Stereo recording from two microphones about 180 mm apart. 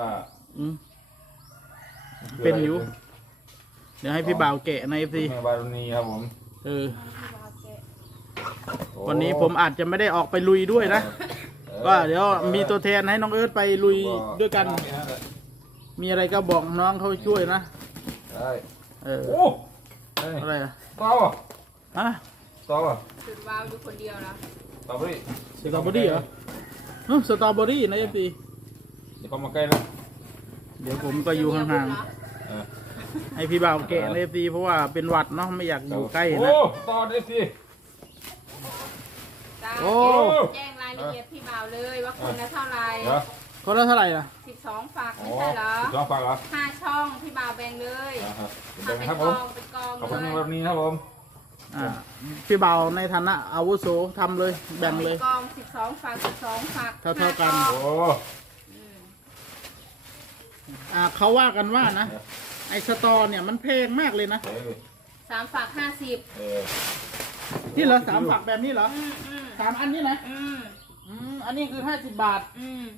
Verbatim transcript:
เป็นอยู่เดี๋ยวให้พี่บ่าวแกะในเอฟซีบารุณีครับผมเออวันนี้ผมอาจจะไม่ได้ออกไปลุยด้วยนะก็เดี๋ยวมีตัวแทนให้น้องเอิร์ธไปลุยด้วยกันมีอะไรก็บอกน้องเขาช่วยนะได้เออโอ้อะไรอะต่อฮะต่อป่ะจุดวาวอยู่คนเดียวนะสตรอเบอรี่สตรอเบอรี่เหรอฮึสตรอเบอรี่นะเอฟซีเดี๋ยวเขามาใกล้แล้วเดี๋ยวผมก็อยู่ห่างๆให้พี่บ่าวแกะเอฟซีเพราะว่าเป็นหวัดเนาะไม่อยากอยู่ใกล้นะโอ้ต่อเอฟซีโอ้แจ้งรายละเอียดพี่บ่าวเลยว่าคนละเท่าไหร่คนละเท่าไหร่ล่ะสิบสองฝักไม่ใช่เหรอสิบสองฝักเหรอห้าช่องพี่บ่าวแบ่งเลยทำเป็นกองเป็นกองเลยขอบคุณแบบนี้ครับผมอ่าพี่บ่าวในฐานะอาวุโสทำเลยแบ่งเลยกองสิบสองฝักสิบสองฝักเท่าเท่ากันโอ้อ่าเขาว่ากันว่านะไอสตอเนี่ยมันแพงมากเลยนะสามฝักห้าสิบนี่เหรอสามฝักแบบนี้เหรอสามอันนี้นะอืมอันนี้คือห้าสิบบาท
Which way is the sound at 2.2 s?
Centre (ahead or behind).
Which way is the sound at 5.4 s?
15° left (ahead or behind).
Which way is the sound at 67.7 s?
55° right (ahead or behind).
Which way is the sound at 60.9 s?
45° right (ahead or behind).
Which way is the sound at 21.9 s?
10° right (ahead or behind).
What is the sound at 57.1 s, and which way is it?
Speech, 45° right (ahead or behind).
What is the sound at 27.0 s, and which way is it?
Speech, 25° right (ahead or behind).